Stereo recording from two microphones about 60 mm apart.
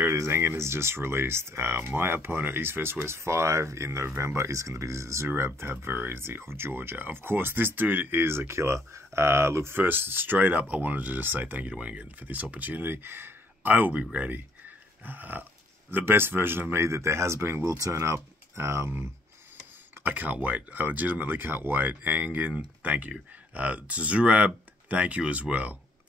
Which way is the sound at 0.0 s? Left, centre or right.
Right.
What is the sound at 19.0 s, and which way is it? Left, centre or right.
Speech, right.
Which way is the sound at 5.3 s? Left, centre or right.
Right.